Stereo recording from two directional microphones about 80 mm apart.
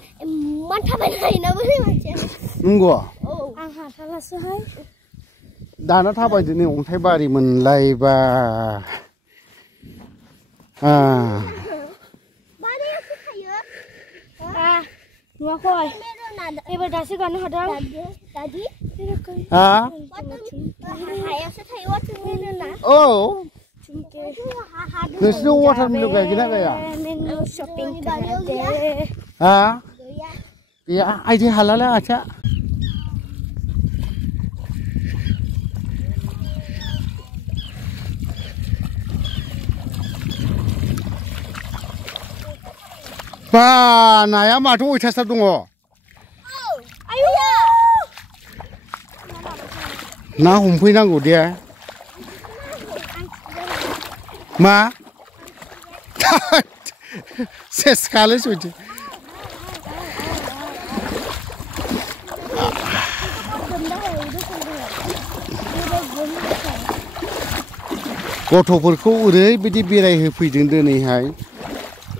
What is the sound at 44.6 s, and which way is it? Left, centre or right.
Speech, right.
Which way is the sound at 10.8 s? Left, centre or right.
Right.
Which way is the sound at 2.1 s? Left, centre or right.
Left.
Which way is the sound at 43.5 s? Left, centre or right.
Right.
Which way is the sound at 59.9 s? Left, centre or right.
Right.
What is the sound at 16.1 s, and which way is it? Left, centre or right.
Speech, centre.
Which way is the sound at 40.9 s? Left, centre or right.
Centre.